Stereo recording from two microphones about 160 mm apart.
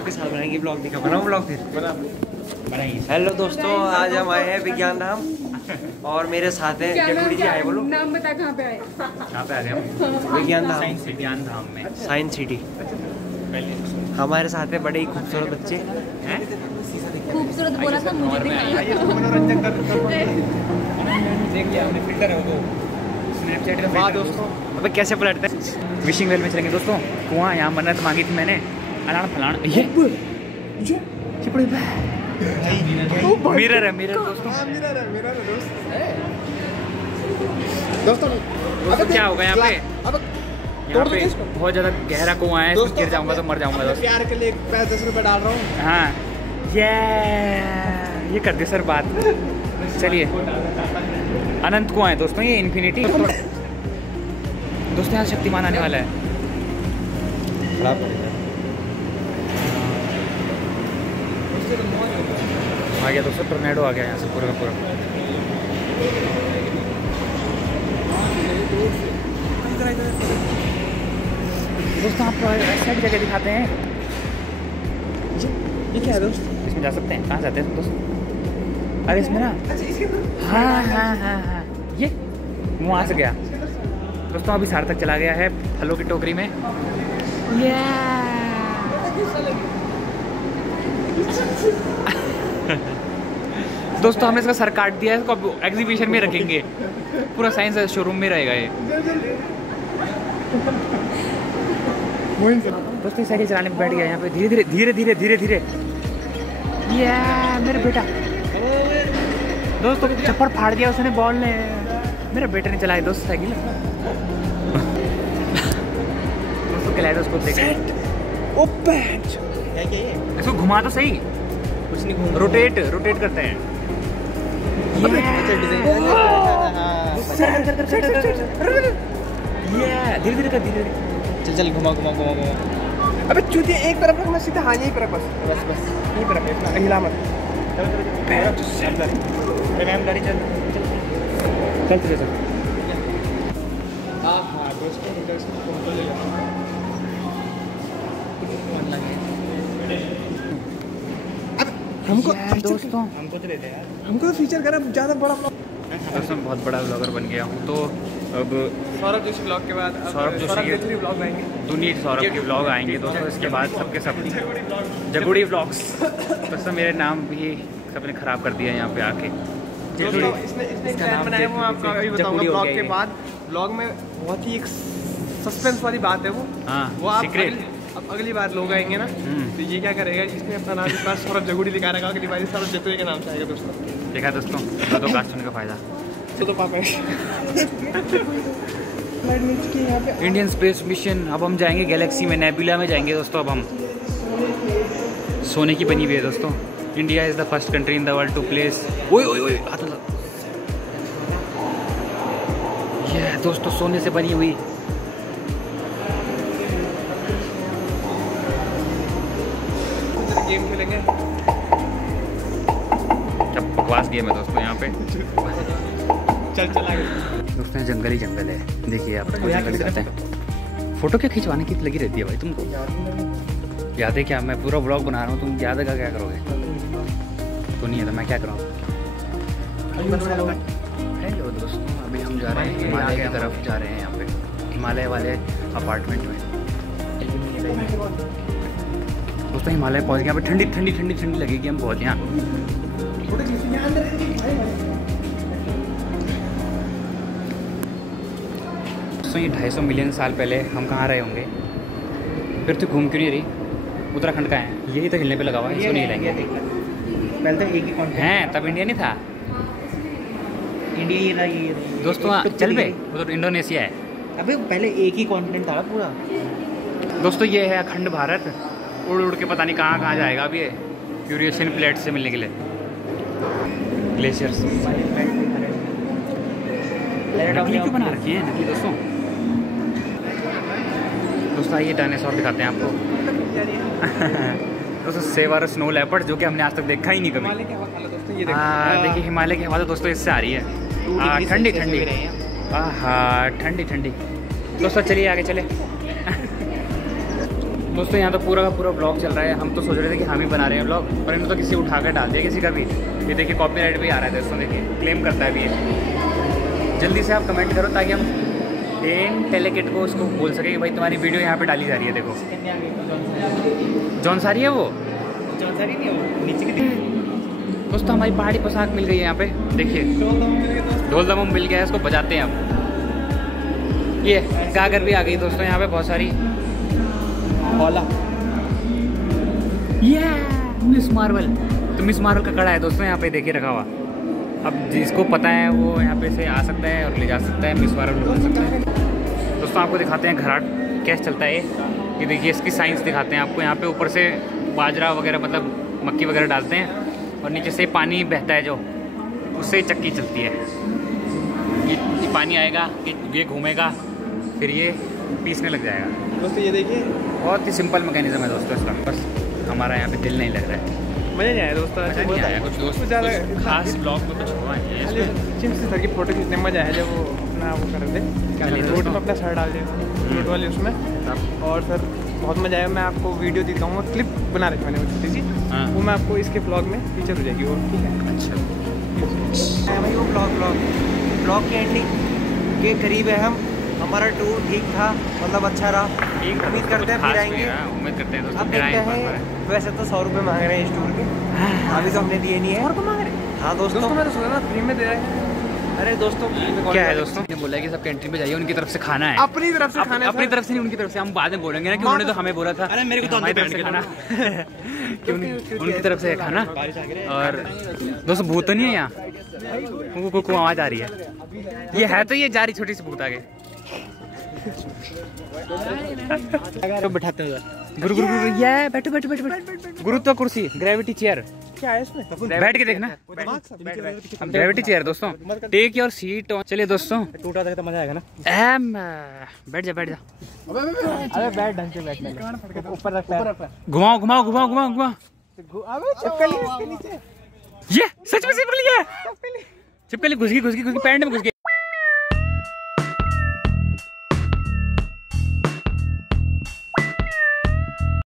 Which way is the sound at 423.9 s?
25° left (ahead or behind).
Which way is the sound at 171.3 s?
15° right (ahead or behind).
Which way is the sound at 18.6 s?
80° left.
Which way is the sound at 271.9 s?
Centre (ahead or behind).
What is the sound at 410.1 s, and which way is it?
Speech, 15° right (ahead or behind).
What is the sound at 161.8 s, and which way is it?
Speech, 5° right (ahead or behind).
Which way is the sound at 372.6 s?
5° left (ahead or behind).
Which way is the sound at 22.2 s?
85° right.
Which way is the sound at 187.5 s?
25° right (ahead or behind).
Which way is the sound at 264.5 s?
60° right (ahead or behind).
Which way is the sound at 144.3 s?
60° left (ahead or behind).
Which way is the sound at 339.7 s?
15° right (ahead or behind).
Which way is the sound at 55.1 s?
5° right (ahead or behind).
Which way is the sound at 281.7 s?
5° right (ahead or behind).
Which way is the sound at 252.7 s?
5° right (ahead or behind).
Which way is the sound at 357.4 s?
15° right (ahead or behind).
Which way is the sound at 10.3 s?
20° left (ahead or behind).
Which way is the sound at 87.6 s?
10° right (ahead or behind).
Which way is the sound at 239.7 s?
20° right (ahead or behind).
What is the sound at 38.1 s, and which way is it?
Speech, 65° left (ahead or behind).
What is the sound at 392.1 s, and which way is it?
Speech, 20° right (ahead or behind).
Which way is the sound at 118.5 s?
80° right.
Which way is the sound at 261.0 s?
85° right.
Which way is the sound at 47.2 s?
5° right (ahead or behind).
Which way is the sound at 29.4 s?
30° right (ahead or behind).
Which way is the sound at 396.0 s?
30° right (ahead or behind).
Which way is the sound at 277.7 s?
5° right (ahead or behind).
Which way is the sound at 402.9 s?
70° right (ahead or behind).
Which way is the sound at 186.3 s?
60° right (ahead or behind).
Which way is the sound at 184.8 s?
50° right (ahead or behind).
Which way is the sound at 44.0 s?
50° left (ahead or behind).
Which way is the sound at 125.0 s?
5° right (ahead or behind).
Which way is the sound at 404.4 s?
15° left (ahead or behind).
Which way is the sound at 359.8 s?
10° right (ahead or behind).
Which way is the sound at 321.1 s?
10° right (ahead or behind).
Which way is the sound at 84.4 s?
10° right (ahead or behind).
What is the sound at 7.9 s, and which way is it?
A man's voice, 90° left.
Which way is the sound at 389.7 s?
15° right (ahead or behind).